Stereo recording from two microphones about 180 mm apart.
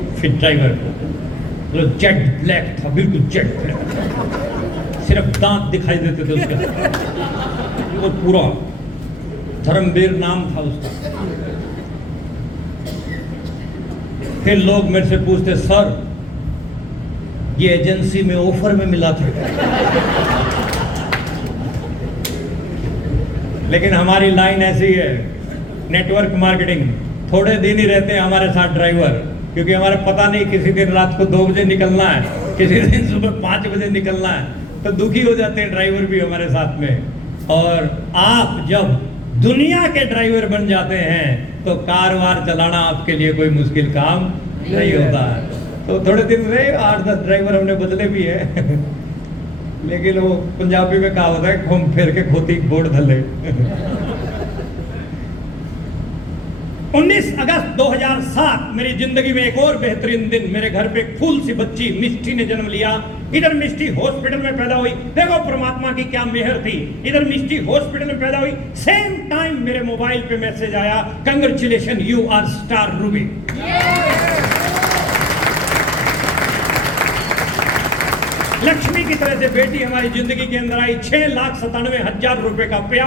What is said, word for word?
फिर ड्राइवर बोला jet black था, बिल्कुल जेट ब्लैक, सिर्फ दांत दिखाई देते थे उसके, वो पूरा धर्मवीर नाम था उसका। फिर लोग मेरे से पूछते सर ये एजेंसी में ऑफर में मिला था। लेकिन हमारी लाइन ऐसी है, नेटवर्क मार्केटिंग, थोड़े दिन ही रहते हैं हमारे साथ ड्राइवर, क्योंकि हमारे पता नहीं किसी दिन रात को दो बजे निकलना है, किसी दिन सुबह पाँच बजे निकलना है, तो दुखी हो जाते हैं ड्राइवर भी हमारे साथ में। और आप जब दुनिया के ड्राइवर बन जाते हैं तो कार वार चलाना आपके लिए कोई मुश्किल काम नहीं होता है। तो थोड़े दिन रहे, आठ दस ड्राइवर हमने बदले भी है लेकिन वो पंजाबी में कहावत है, घूम फिर के खोती बोर्ड धले। उन्नीस अगस्त दो हज़ार सात मेरी जिंदगी में एक और बेहतरीन दिन। मेरे घर पे फूल सी बच्ची मिष्टी ने जन्म लिया। इधर मिष्टी हॉस्पिटल में पैदा हुई, देखो परमात्मा की क्या मेहर थी। इधर मिष्टी हॉस्पिटल में पैदा हुई, सेम टाइम मेरे मोबाइल पे मैसेज आया, congratulation you are star Ruby. Lakshmi की तरह से बेटी हमारी जिंदगी के अंदर आई। छह लाख सतानवे हजार रुपए का पे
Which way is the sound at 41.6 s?
40° left (ahead or behind).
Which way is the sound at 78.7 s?
45° left (ahead or behind).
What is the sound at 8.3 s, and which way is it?
A man's voice, 40° left (ahead or behind).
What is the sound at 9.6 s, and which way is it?
A man's voice, 40° left (ahead or behind).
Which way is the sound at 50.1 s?
40° left (ahead or behind).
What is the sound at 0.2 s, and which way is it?
A man's voice, 40° left (ahead or behind).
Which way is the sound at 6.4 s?
50° right (ahead or behind).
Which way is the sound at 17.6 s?
40° left (ahead or behind).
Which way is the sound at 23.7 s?
40° left (ahead or behind).